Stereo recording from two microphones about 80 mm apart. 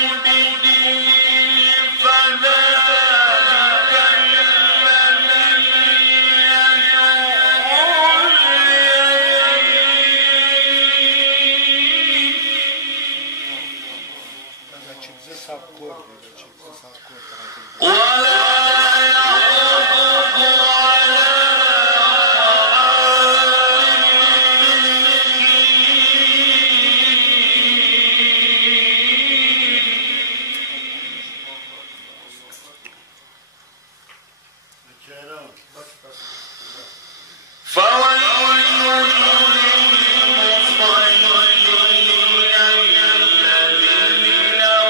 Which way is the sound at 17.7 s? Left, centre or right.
Right.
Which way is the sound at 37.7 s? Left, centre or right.
Right.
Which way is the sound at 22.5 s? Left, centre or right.
Right.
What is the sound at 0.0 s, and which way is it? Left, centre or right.
Music, right.